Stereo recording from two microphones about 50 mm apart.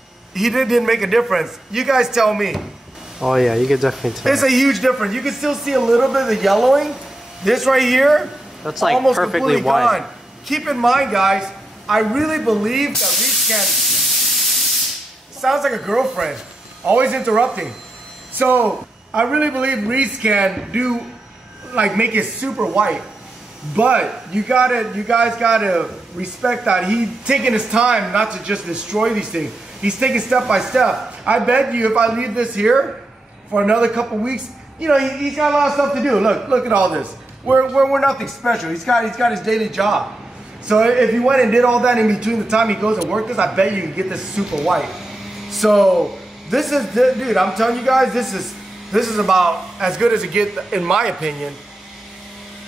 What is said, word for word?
he didn't make a difference. You guys tell me. Oh yeah, you can definitely tell. It's a huge difference. You can still see a little bit of the yellowing. This right here, that's like almost perfectly completely white. Gone. Keep in mind, guys, I really believe that Reach Candy sounds like a girlfriend, always interrupting. So I really believe Reese can do, like, make it super white. But you gotta, you guys gotta respect that he's taking his time not to just destroy these things. He's taking step by step. I bet you if I leave this here for another couple weeks, you know, he, he's got a lot of stuff to do. Look, look at all this. We're, we're, we're nothing special. He's got, he's got his daily job. So if he went and did all that in between the time he goes and work this, I bet you can get this super white. So this is, dude, I'm telling you guys, this is, this is about as good as it gets, in my opinion.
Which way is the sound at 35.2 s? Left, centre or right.
Centre.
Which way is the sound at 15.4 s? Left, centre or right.
Centre.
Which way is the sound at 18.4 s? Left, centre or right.
Right.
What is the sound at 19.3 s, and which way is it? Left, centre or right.
A man's voice, right.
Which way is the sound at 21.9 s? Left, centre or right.
Right.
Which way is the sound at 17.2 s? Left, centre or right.
Centre.